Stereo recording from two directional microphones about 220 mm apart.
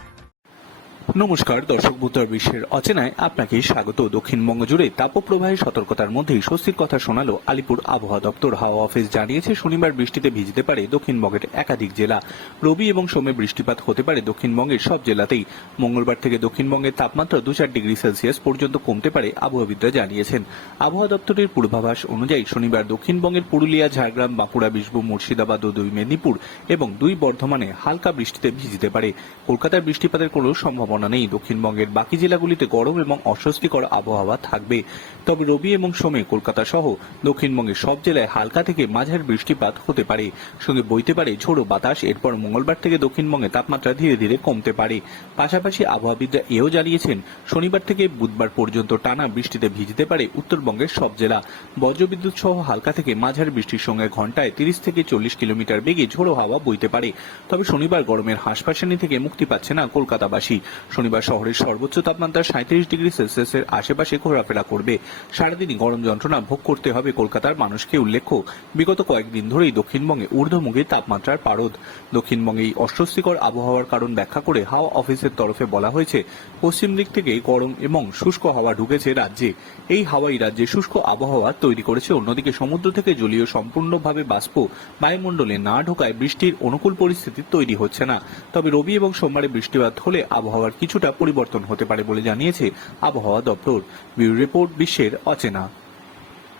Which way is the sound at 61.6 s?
50° left (ahead or behind).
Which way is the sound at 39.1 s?
45° left (ahead or behind).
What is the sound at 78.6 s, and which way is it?
Speech, 50° left (ahead or behind).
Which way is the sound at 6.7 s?
45° left (ahead or behind).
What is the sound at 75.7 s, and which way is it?
Speech, 50° left (ahead or behind).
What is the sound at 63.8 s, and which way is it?
Speech, 50° left (ahead or behind).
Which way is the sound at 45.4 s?
45° left (ahead or behind).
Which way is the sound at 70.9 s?
50° left (ahead or behind).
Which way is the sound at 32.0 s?
50° left (ahead or behind).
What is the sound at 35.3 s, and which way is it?
Speech, 45° left (ahead or behind).